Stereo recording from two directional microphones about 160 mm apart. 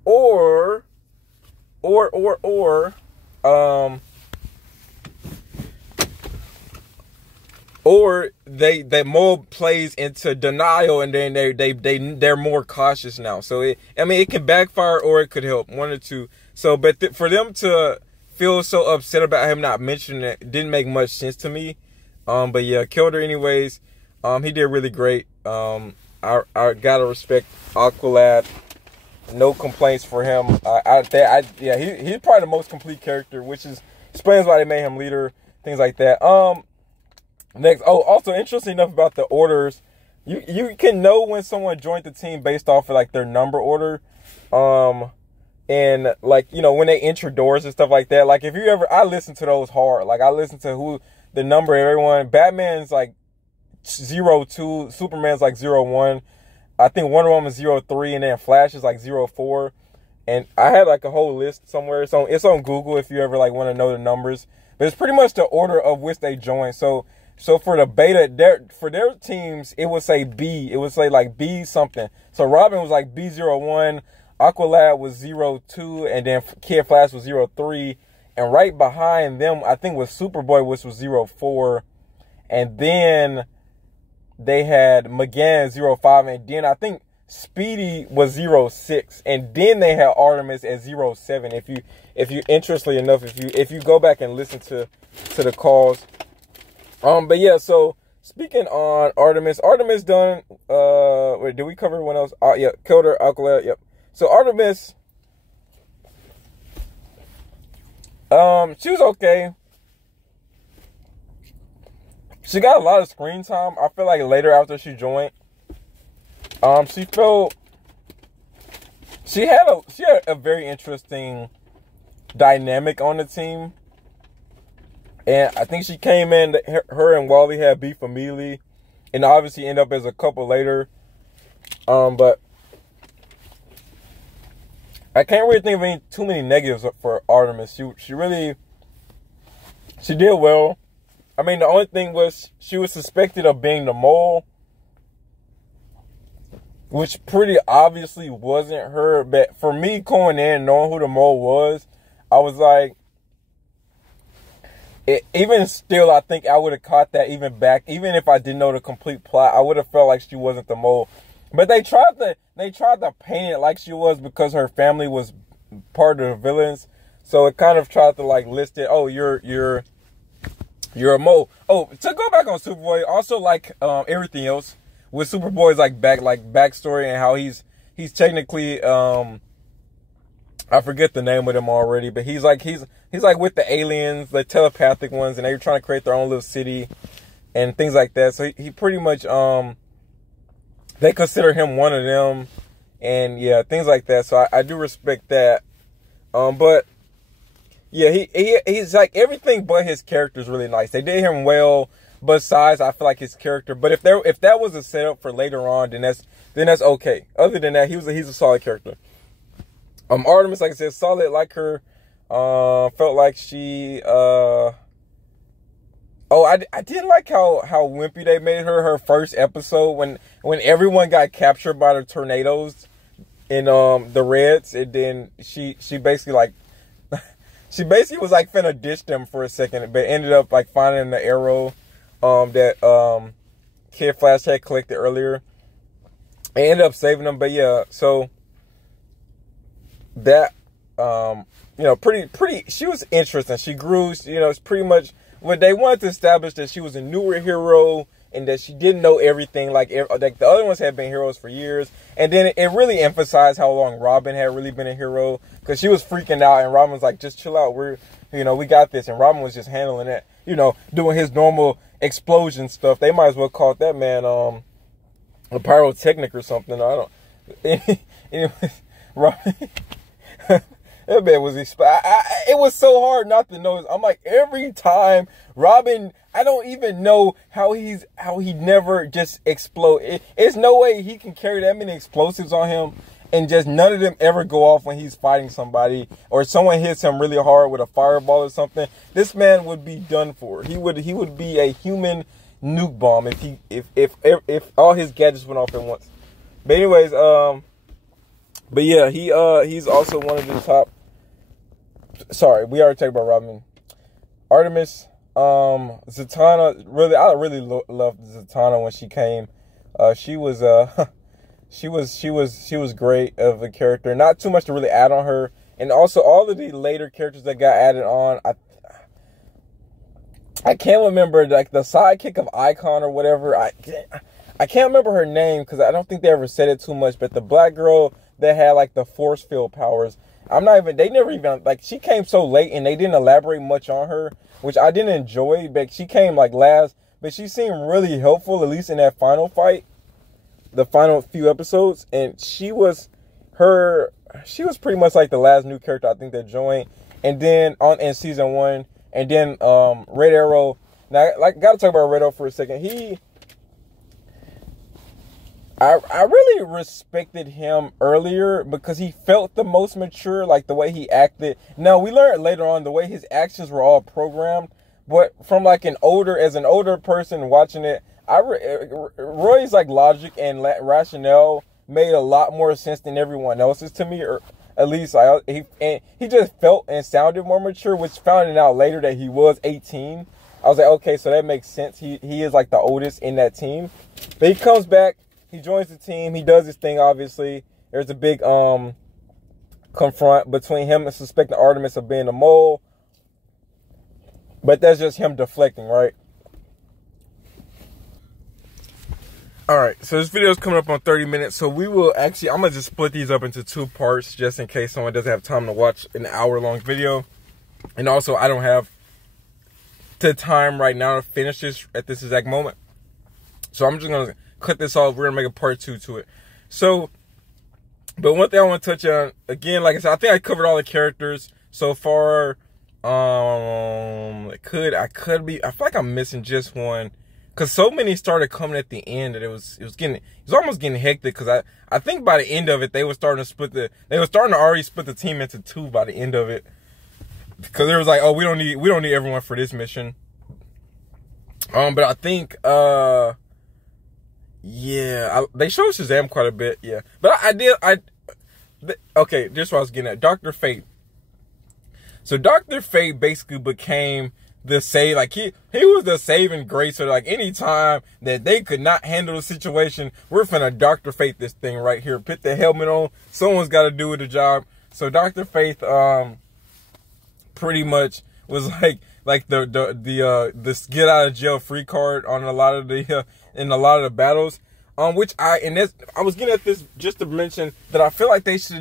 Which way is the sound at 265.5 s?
10° left (ahead or behind).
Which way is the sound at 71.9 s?
10° left (ahead or behind).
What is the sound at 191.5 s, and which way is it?
Speech, 15° left (ahead or behind).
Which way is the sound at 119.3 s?
10° left (ahead or behind).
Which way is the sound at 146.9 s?
15° left (ahead or behind).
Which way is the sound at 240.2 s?
20° left (ahead or behind).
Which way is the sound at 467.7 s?
15° left (ahead or behind).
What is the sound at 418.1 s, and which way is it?
Speech, 10° left (ahead or behind).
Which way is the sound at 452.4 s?
10° left (ahead or behind).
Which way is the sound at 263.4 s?
15° left (ahead or behind).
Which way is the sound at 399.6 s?
20° left (ahead or behind).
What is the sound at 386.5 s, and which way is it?
Speech, 15° left (ahead or behind).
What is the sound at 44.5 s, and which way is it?
Speech, 10° left (ahead or behind).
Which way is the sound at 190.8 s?
15° left (ahead or behind).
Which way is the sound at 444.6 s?
10° left (ahead or behind).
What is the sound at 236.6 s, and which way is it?
A man's voice, 15° left (ahead or behind).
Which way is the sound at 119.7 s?
10° left (ahead or behind).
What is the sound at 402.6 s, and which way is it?
Speech, 20° left (ahead or behind).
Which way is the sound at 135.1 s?
15° left (ahead or behind).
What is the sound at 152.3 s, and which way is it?
Speech, 15° left (ahead or behind).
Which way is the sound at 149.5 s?
15° left (ahead or behind).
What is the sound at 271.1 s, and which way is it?
Speech, 15° left (ahead or behind).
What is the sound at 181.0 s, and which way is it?
Speech, 10° left (ahead or behind).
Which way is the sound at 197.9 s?
15° left (ahead or behind).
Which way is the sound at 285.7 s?
25° left (ahead or behind).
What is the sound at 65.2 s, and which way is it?
Speech, 15° left (ahead or behind).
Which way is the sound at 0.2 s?
20° left (ahead or behind).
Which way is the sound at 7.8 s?
Centre (ahead or behind).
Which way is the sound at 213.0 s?
15° left (ahead or behind).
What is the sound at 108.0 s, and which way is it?
Speech, 10° left (ahead or behind).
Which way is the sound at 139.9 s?
15° left (ahead or behind).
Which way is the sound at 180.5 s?
20° left (ahead or behind).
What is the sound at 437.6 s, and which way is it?
Speech, 10° left (ahead or behind).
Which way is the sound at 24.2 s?
10° left (ahead or behind).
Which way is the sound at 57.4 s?
10° left (ahead or behind).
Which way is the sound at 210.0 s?
20° left (ahead or behind).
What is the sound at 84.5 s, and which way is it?
A man's voice, 15° left (ahead or behind).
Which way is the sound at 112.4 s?
15° left (ahead or behind).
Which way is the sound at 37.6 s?
10° left (ahead or behind).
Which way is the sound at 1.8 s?
20° left (ahead or behind).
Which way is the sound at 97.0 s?
15° left (ahead or behind).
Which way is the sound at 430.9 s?
5° left (ahead or behind).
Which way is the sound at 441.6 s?
10° left (ahead or behind).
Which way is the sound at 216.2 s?
15° left (ahead or behind).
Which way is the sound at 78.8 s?
10° left (ahead or behind).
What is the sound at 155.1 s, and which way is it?
Speech, 15° left (ahead or behind).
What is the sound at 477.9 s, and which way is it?
Speech, 20° left (ahead or behind).